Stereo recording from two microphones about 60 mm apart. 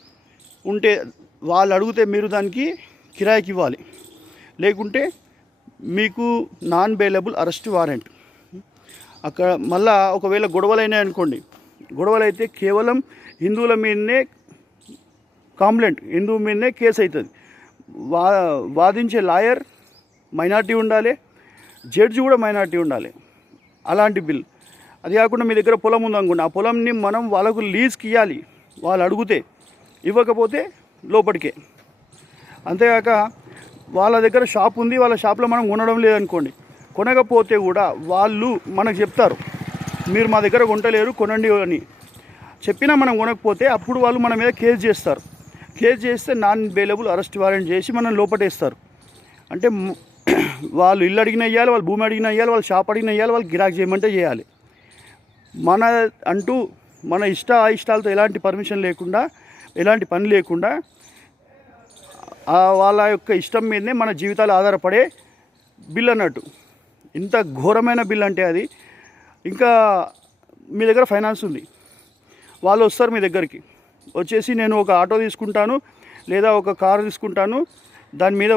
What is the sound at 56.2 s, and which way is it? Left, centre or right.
Speech, right.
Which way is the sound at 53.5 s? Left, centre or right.
Right.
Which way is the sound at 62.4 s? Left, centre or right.
Centre.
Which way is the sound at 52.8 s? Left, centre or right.
Centre.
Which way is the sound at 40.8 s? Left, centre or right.
Centre.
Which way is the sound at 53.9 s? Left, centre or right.
Centre.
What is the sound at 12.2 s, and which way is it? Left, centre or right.
Speech, right.